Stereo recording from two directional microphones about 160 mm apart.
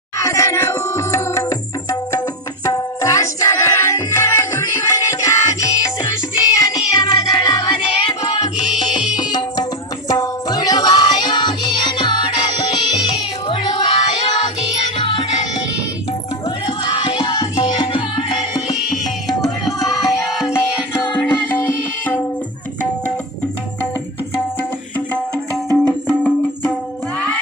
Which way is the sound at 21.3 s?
15° left (ahead or behind).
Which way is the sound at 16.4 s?
30° left (ahead or behind).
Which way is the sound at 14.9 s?
30° left (ahead or behind).